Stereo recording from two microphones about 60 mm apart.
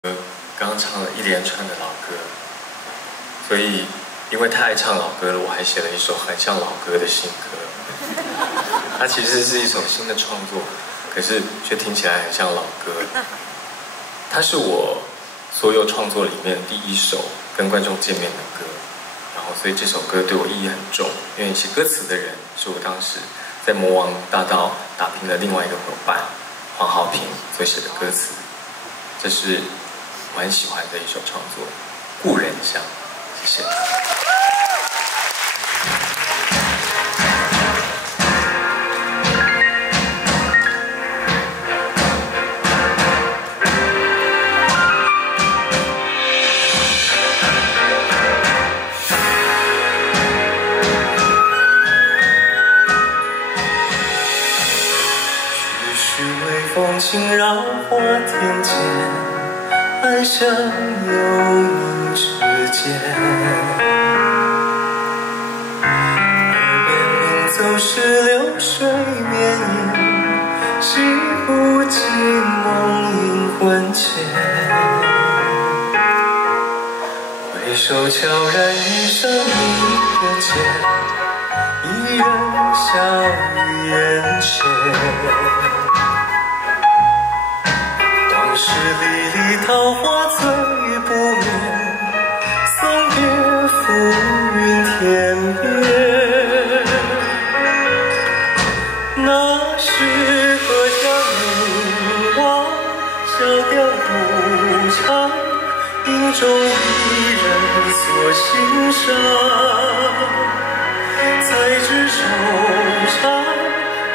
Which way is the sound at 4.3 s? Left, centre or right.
Left.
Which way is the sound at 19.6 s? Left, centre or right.
Left.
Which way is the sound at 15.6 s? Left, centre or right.
Left.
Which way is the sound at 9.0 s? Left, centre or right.
Left.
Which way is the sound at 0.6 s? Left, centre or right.
Left.